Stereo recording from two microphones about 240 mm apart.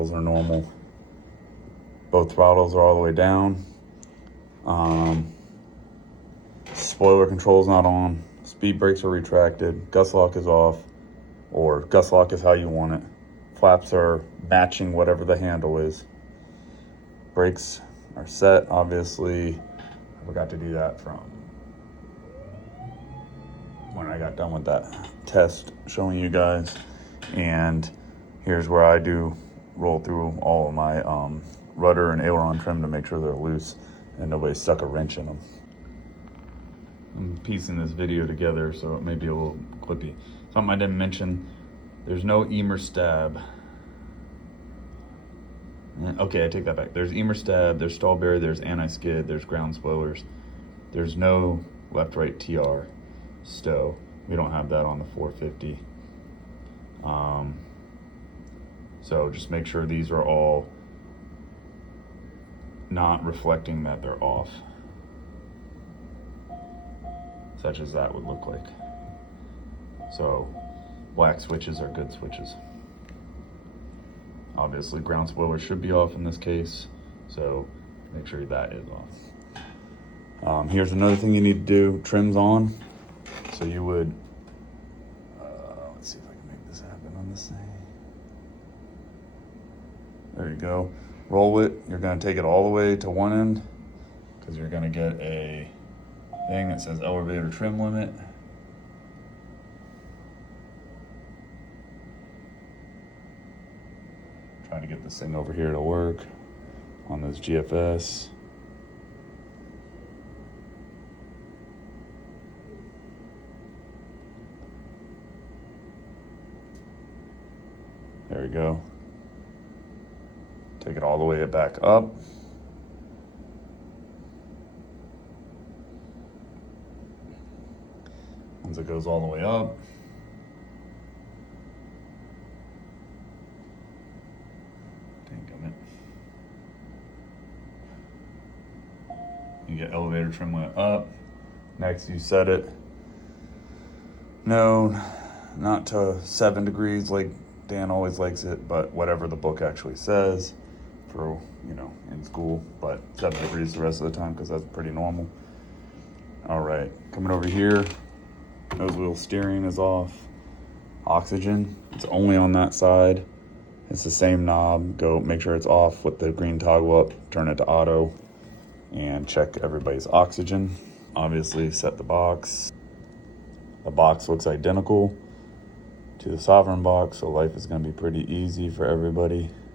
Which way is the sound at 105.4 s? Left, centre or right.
Centre.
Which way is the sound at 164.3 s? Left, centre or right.
Right.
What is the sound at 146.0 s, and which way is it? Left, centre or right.
Speech, centre.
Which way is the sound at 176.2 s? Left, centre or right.
Centre.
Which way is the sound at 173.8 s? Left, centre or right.
Centre.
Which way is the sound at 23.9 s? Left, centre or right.
Right.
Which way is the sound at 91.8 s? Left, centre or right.
Centre.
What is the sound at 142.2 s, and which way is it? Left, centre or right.
Speech, centre.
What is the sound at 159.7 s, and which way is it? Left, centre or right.
Speech, right.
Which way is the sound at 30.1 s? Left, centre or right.
Right.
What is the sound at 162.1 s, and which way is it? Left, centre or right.
Speech, right.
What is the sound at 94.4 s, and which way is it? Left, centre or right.
Speech, centre.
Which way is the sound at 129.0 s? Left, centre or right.
Centre.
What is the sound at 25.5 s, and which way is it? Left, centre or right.
Speech, centre.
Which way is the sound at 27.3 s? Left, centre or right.
Centre.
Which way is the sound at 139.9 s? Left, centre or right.
Centre.